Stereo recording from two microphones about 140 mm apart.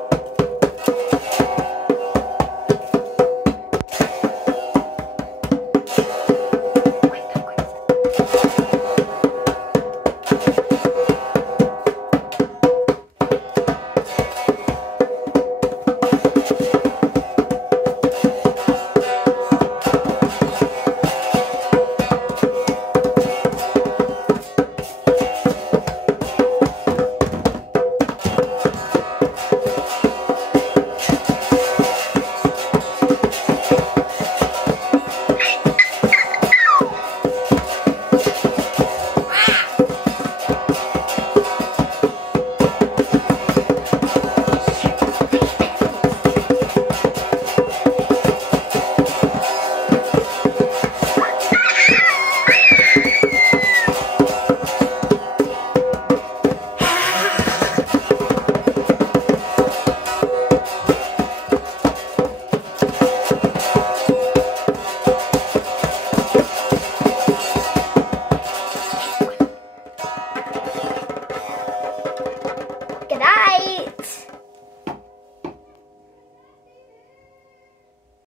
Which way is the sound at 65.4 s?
40° right (ahead or behind).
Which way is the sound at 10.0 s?
20° left (ahead or behind).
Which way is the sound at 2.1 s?
20° left (ahead or behind).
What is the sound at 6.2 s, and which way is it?
Music, 15° left (ahead or behind).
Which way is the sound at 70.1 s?
40° right (ahead or behind).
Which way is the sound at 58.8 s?
20° left (ahead or behind).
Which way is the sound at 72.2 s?
20° left (ahead or behind).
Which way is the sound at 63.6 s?
40° right (ahead or behind).